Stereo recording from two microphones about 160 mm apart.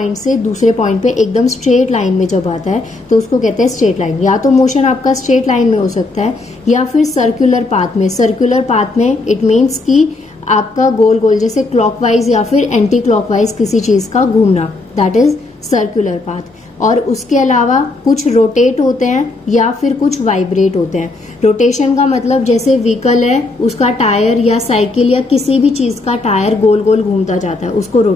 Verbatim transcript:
Point से दूसरे point पे एकदम स्ट्रेट लाइन में जब आता है तो उसको कहते हैं स्ट्रेट लाइन। या तो मोशन आपका स्ट्रेट लाइन में हो सकता है या फिर सर्कुलर पाथ में। सर्कुलर पाथ में इट मीन्स कि आपका गोल गोल जैसे क्लॉकवाइज या फिर एंटी क्लॉकवाइज किसी चीज का घूमना, दैट इज सर्कुलर पाथ। और उसके अलावा कुछ रोटेट होते हैं या फिर कुछ वाइब्रेट होते हैं। रोटेशन का मतलब जैसे व्हीकल है उसका टायर या साइकिल या किसी भी चीज का टायर गोल गोल घूमता जाता है, उसको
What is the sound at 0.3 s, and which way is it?
A woman's voice, 50° left (ahead or behind).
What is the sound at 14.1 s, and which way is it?
A woman's voice, 45° left (ahead or behind).